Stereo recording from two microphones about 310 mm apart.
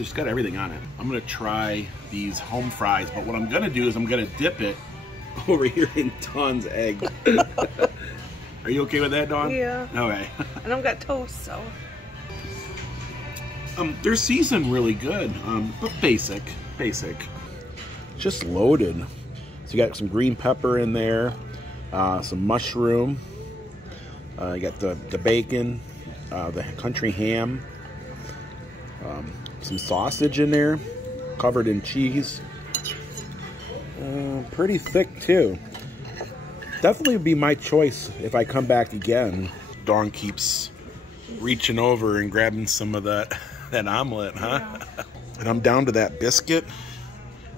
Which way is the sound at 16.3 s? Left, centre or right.
Centre.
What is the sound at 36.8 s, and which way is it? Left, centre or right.
Speech, centre.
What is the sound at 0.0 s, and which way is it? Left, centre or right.
Speech, centre.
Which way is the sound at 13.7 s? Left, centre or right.
Centre.